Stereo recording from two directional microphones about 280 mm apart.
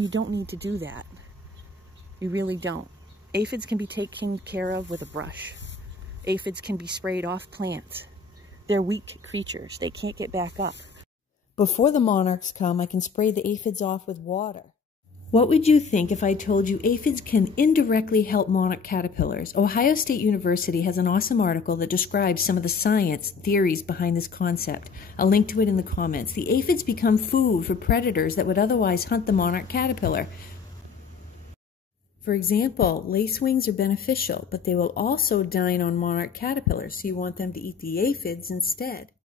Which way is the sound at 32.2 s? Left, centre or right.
Left.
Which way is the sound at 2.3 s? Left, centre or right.
Right.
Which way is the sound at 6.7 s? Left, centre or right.
Right.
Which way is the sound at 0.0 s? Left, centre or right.
Right.